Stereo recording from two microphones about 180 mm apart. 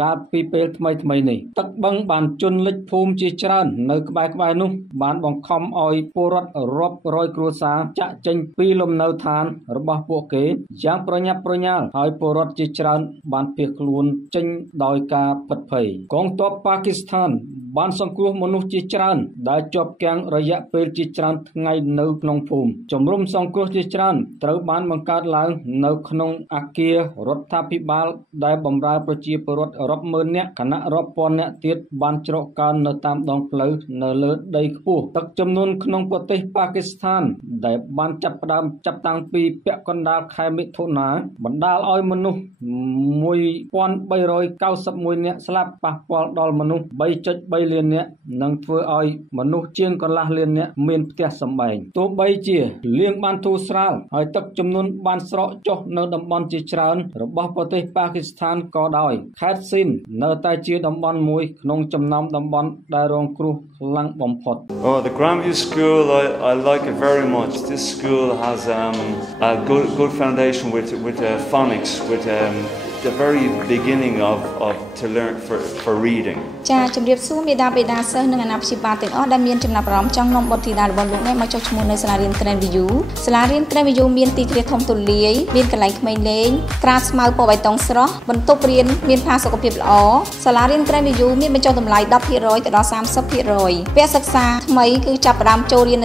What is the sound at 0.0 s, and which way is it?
Speech, 35° right (ahead or behind).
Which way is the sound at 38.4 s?
40° right (ahead or behind).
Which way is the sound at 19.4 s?
40° right (ahead or behind).